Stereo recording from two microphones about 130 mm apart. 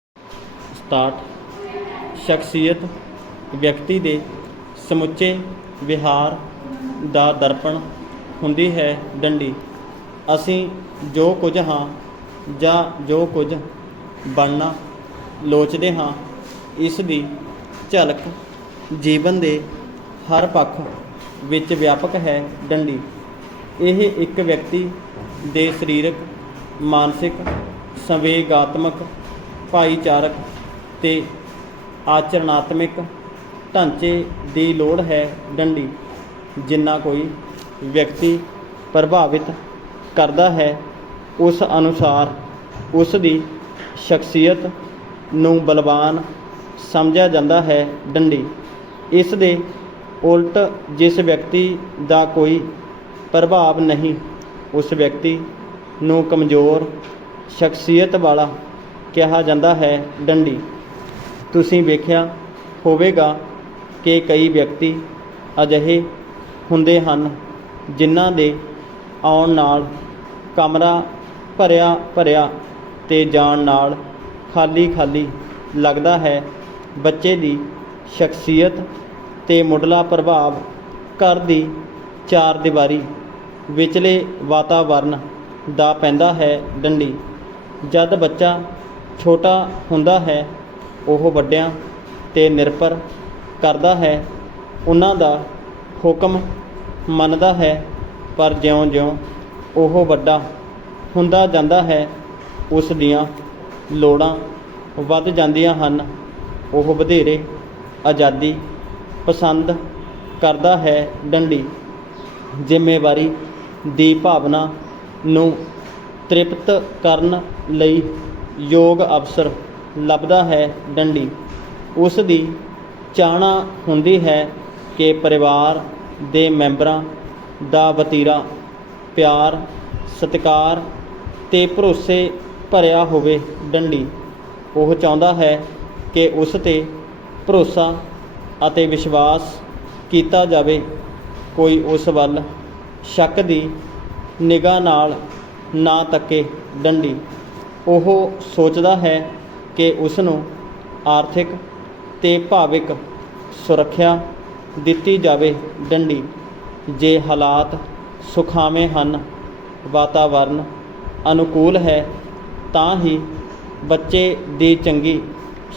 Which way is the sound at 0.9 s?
50° right (ahead or behind).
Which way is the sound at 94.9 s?
40° right (ahead or behind).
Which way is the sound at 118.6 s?
40° right (ahead or behind).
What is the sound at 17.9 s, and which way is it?
Speech, 60° right (ahead or behind).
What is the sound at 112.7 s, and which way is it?
A man's voice, 40° right (ahead or behind).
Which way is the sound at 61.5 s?
35° right (ahead or behind).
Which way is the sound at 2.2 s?
45° right (ahead or behind).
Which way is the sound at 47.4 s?
35° right (ahead or behind).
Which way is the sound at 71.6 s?
40° right (ahead or behind).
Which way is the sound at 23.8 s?
40° right (ahead or behind).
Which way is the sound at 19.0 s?
80° right.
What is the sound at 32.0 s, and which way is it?
A man's voice, 45° right (ahead or behind).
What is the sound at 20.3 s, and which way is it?
Speech, 45° right (ahead or behind).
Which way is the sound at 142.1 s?
45° right (ahead or behind).